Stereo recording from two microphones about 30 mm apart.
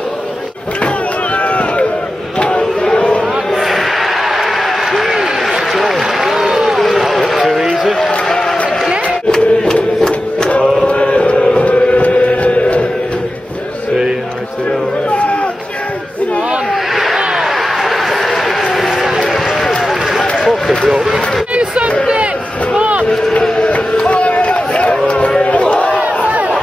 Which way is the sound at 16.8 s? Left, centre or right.
Centre.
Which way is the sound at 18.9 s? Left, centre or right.
Centre.